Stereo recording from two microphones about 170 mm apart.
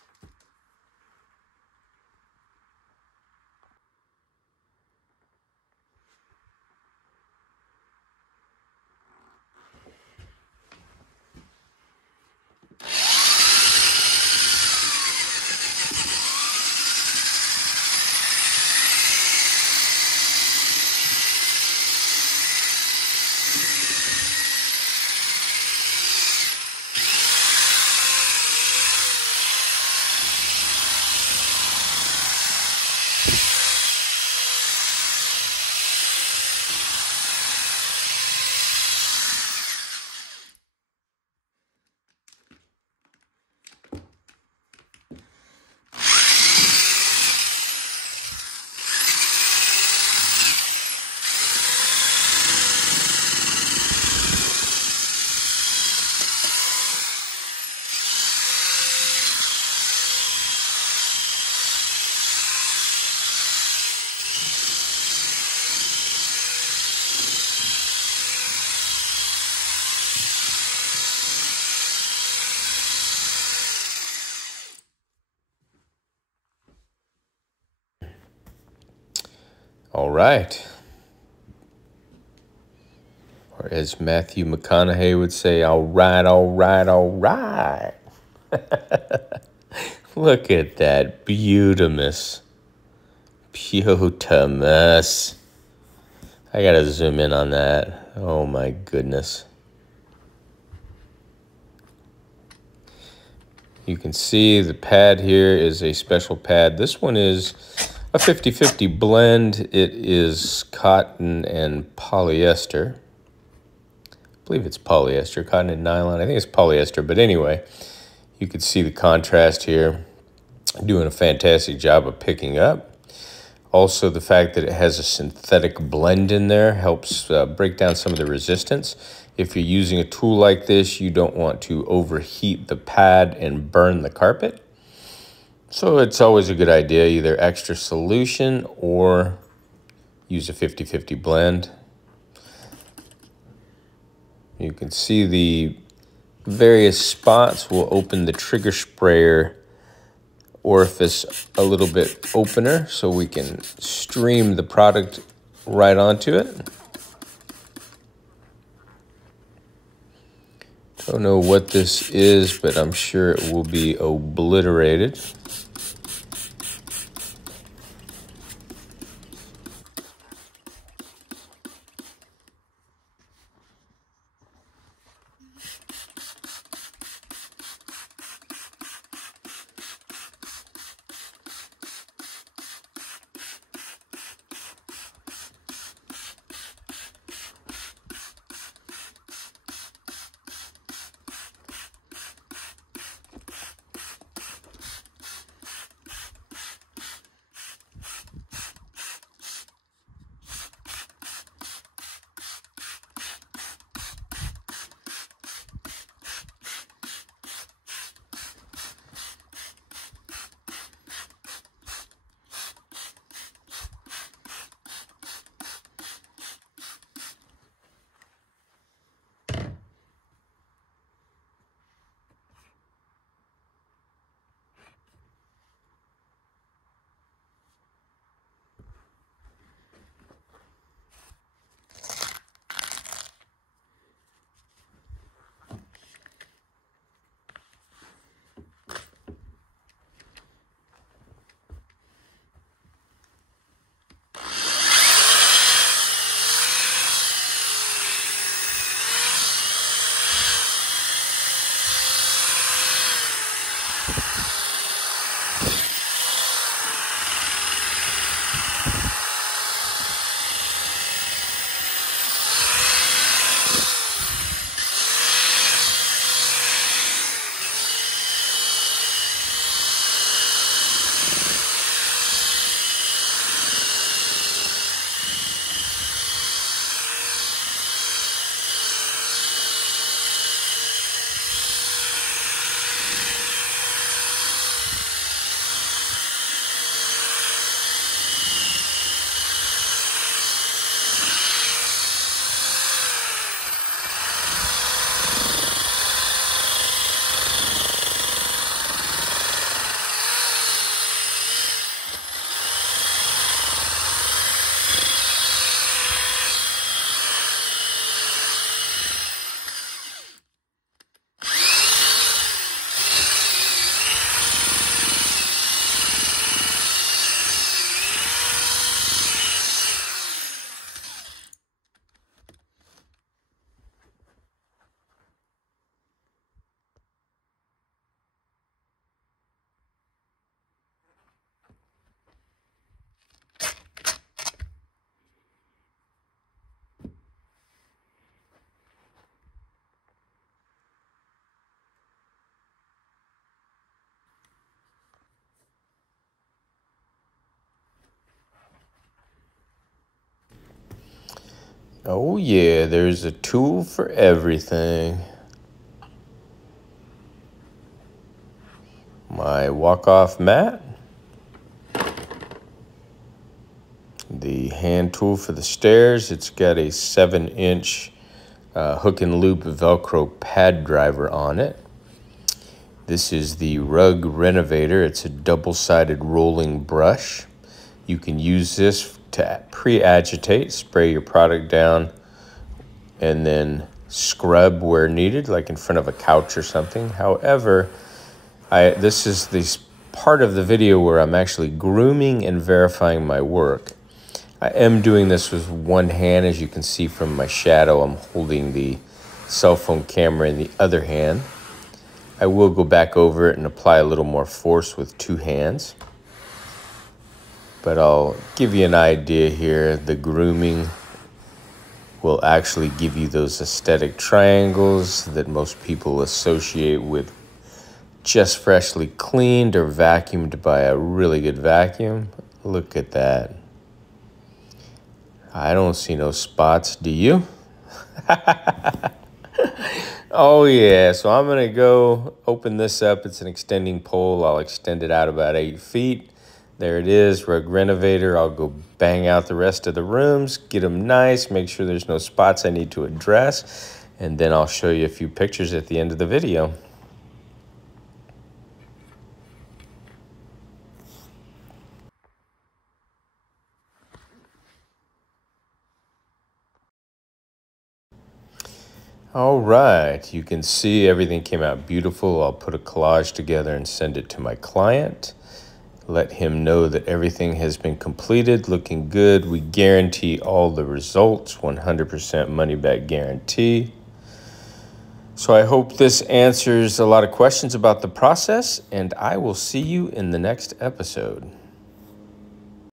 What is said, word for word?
All right. Or as Matthew McConaughey would say, all right, all right, all right. Look at that. Beautimus. Beautimus. I gotta zoom in on that. Oh my goodness. You can see the pad here is a special pad. This one is a fifty fifty blend. It is cotton and polyester. I believe it's polyester, cotton and nylon. I think it's polyester, but anyway, you can see the contrast here. Doing a fantastic job of picking up. Also, the fact that it has a synthetic blend in there helps uh, break down some of the resistance. If you're using a tool like this, you don't want to overheat the pad and burn the carpet. So it's always a good idea, either extra solution or use a fifty fifty blend. You can see the various spots will open the trigger sprayer orifice a little bit opener so we can stream the product right onto it. Don't know what this is, but I'm sure it will be obliterated. Oh yeah, there's a tool for everything. My walk-off mat. The hand tool for the stairs. It's got a seven inch uh, hook and loop Velcro pad driver on it. This is the rug renovator. It's a double-sided rolling brush. You can use this to pre-agitate, spray your product down, and then scrub where needed, like in front of a couch or something. However, I, this is the part of the video where I'm actually grooming and verifying my work. I am doing this with one hand. As you can see from my shadow, I'm holding the cell phone camera in the other hand. I will go back over it and apply a little more force with two hands. But I'll give you an idea here. The grooming will actually give you those aesthetic triangles that most people associate with just freshly cleaned or vacuumed by a really good vacuum. Look at that. I don't see no spots, do you? Oh yeah, so I'm gonna go open this up. It's an extending pole. I'll extend it out about eight feet. There it is, rug renovator. I'll go bang out the rest of the rooms, get them nice, make sure there's no spots I need to address, and then I'll show you a few pictures at the end of the video. All right, you can see everything came out beautiful. I'll put a collage together and send it to my client. Let him know that everything has been completed, looking good. We guarantee all the results, one hundred percent money back guarantee. So I hope this answers a lot of questions about the process, and I will see you in the next episode.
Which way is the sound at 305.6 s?
5° left (ahead or behind).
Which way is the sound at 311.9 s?
30° right (ahead or behind).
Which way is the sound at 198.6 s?
10° right (ahead or behind).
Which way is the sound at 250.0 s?
5° right (ahead or behind).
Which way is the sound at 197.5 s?
5° right (ahead or behind).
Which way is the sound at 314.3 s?
5° left (ahead or behind).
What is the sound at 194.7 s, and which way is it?
Printer, centre (ahead or behind).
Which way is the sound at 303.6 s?
10° right (ahead or behind).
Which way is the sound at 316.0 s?
10° right (ahead or behind).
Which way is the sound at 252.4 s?
5° right (ahead or behind).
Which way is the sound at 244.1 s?
35° right (ahead or behind).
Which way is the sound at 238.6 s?
10° left (ahead or behind).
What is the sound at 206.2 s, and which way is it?
Rub, centre (ahead or behind).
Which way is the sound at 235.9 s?
60° right (ahead or behind).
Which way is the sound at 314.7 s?
10° right (ahead or behind).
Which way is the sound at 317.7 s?
Centre (ahead or behind).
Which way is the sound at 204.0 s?
5° right (ahead or behind).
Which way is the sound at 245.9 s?
35° right (ahead or behind).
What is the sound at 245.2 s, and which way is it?
Tools, 5° right (ahead or behind).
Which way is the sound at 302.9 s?
35° right (ahead or behind).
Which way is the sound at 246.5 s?
5° right (ahead or behind).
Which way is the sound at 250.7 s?
40° right (ahead or behind).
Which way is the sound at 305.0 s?
10° right (ahead or behind).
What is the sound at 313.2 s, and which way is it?
Sawing, centre (ahead or behind).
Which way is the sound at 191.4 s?
5° right (ahead or behind).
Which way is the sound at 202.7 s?
5° right (ahead or behind).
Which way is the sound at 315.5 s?
35° right (ahead or behind).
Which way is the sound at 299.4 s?
5° right (ahead or behind).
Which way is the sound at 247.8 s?
5° right (ahead or behind).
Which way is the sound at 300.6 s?
30° right (ahead or behind).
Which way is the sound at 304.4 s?
30° right (ahead or behind).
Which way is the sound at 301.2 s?
45° right (ahead or behind).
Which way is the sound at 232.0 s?
Centre (ahead or behind).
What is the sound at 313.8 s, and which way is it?
Helicopter, 5° right (ahead or behind).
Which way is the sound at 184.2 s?
5° right (ahead or behind).